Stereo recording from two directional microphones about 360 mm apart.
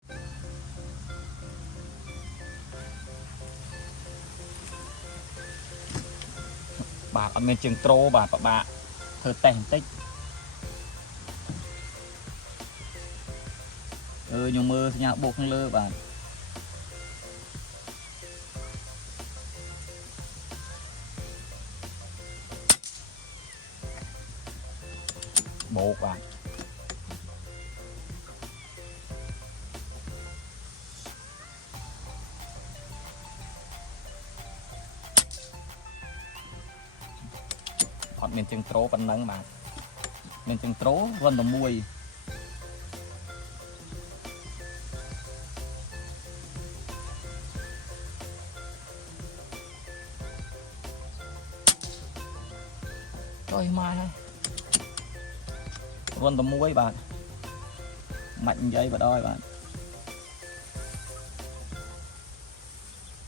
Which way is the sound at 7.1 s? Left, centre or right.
Left.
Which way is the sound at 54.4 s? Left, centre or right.
Centre.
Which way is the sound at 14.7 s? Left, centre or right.
Left.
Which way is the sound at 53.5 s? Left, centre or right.
Left.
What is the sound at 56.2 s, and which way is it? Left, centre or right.
Speech, left.